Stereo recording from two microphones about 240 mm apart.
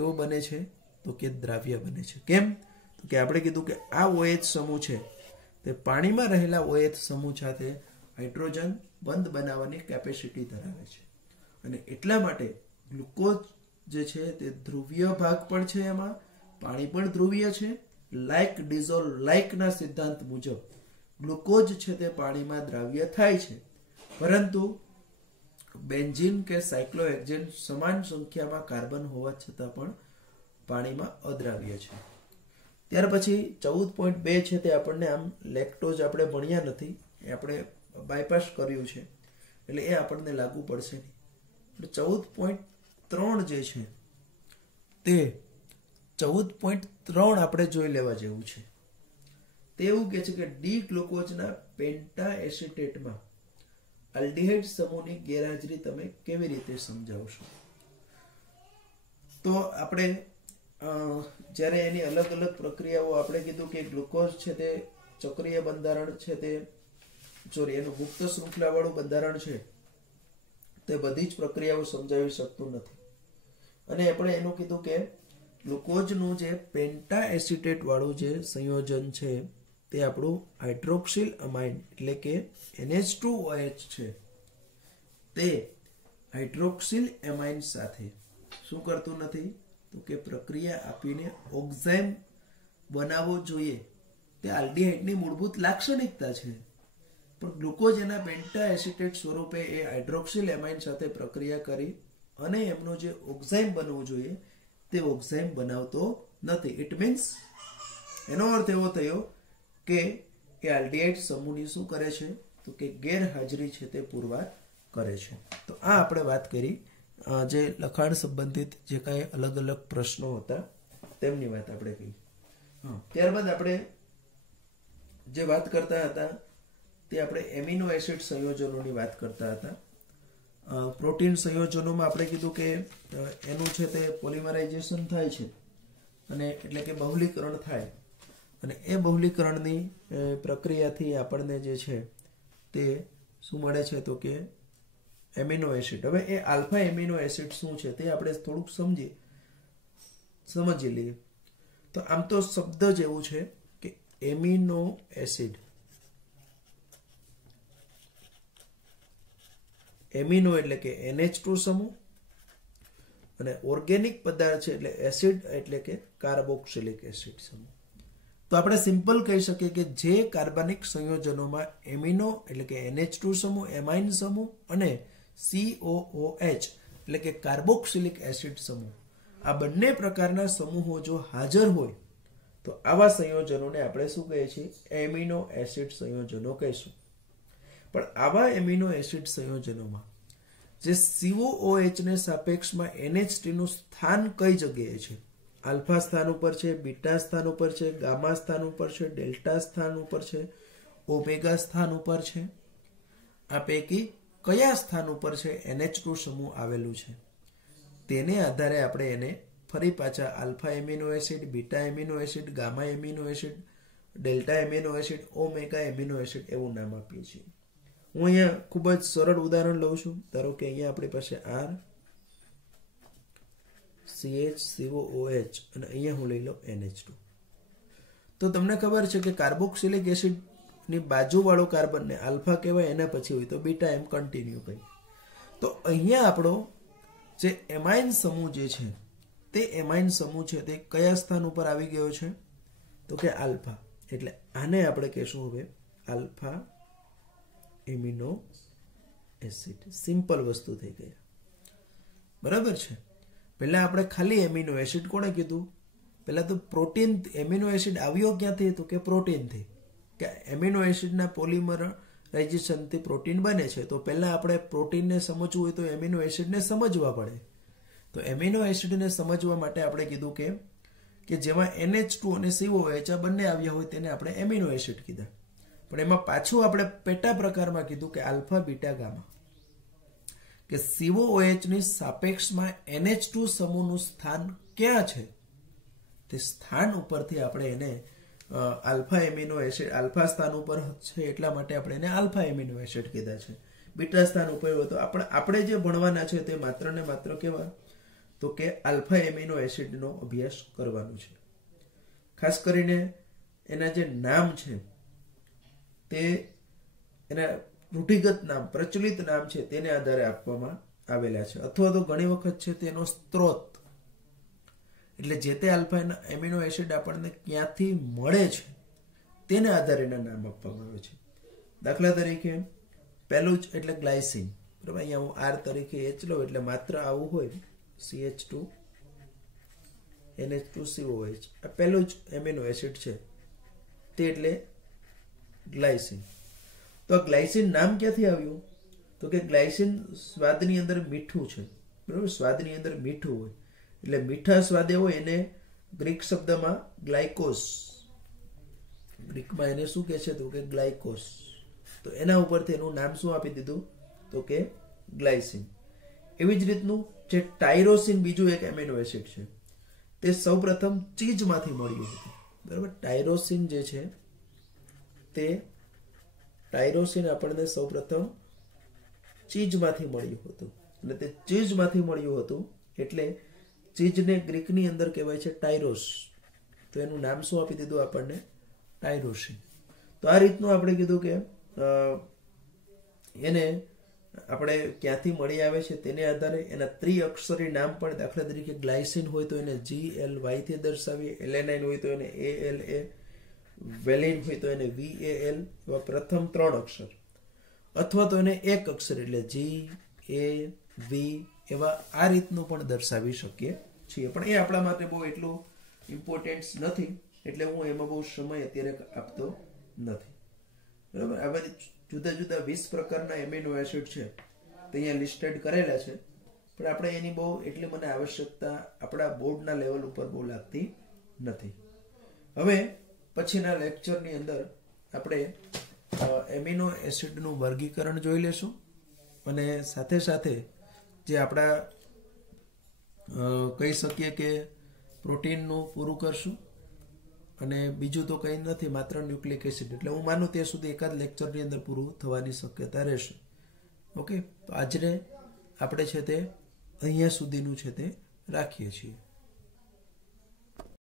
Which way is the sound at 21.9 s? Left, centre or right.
Left.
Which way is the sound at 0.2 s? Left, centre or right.
Left.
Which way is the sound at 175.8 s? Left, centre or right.
Left.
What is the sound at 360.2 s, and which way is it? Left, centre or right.
Speech, left.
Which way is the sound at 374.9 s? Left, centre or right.
Left.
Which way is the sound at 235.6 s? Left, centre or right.
Left.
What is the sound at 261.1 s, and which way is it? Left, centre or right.
Speech, left.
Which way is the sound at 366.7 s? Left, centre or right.
Left.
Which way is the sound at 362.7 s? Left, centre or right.
Left.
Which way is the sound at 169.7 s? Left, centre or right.
Left.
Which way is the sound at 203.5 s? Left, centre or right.
Left.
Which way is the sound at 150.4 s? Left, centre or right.
Left.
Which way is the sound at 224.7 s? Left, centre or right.
Left.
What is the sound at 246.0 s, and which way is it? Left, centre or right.
Speech, left.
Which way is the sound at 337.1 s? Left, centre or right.
Left.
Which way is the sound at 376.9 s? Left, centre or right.
Left.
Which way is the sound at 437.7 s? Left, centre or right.
Left.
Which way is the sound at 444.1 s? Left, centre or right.
Left.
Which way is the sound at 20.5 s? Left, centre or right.
Left.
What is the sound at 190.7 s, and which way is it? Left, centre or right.
Speech, left.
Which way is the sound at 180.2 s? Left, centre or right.
Left.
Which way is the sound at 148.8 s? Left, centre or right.
Left.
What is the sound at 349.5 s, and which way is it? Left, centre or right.
Speech, left.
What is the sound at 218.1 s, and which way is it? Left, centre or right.
Speech, left.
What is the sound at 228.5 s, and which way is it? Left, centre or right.
Speech, left.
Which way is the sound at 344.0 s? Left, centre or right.
Left.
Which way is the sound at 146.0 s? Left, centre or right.
Left.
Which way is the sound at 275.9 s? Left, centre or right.
Left.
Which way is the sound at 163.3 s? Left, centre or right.
Left.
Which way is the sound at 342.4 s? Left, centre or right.
Left.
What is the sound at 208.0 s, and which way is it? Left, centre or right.
Speech, left.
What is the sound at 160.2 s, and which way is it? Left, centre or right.
Speech, left.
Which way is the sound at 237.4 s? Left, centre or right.
Left.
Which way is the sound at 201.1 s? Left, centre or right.
Left.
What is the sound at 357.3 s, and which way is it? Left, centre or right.
Speech, left.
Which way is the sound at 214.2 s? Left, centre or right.
Left.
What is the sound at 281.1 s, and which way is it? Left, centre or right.
Speech, left.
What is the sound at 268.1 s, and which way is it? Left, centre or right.
Speech, left.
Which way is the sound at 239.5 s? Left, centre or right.
Left.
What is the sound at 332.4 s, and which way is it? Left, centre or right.
Speech, left.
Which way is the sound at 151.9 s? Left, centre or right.
Left.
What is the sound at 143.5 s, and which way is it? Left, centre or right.
Speech, left.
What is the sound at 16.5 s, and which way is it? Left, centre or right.
Speech, left.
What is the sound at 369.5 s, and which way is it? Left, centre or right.
Speech, left.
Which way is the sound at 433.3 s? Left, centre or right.
Left.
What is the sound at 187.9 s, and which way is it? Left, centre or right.
Speech, left.